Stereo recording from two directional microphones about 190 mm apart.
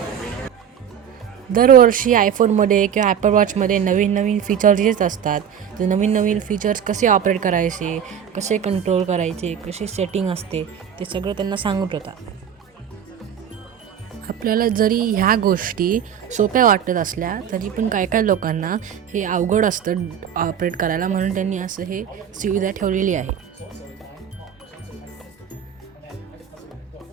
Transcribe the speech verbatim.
दरवर्षी आयफोनमध्ये किंवा ॲपल वॉचमध्ये नवीन नवीन फीचर्स येत असतात. तर नवीन नवीन फीचर्स कसे ऑपरेट करायचे, कसे कंट्रोल करायचे, कशी सेटिंग असते ते सगळं त्यांना सांगत होता. आपल्याला जरी ह्या गोष्टी सोप्या वाटत असल्या तरी पण काय काय लोकांना हे अवघड असतं ऑपरेट करायला, म्हणून त्यांनी असं हे सुविधा ठेवलेली आहे.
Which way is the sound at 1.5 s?
50° right (ahead or behind).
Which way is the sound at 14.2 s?
50° right (ahead or behind).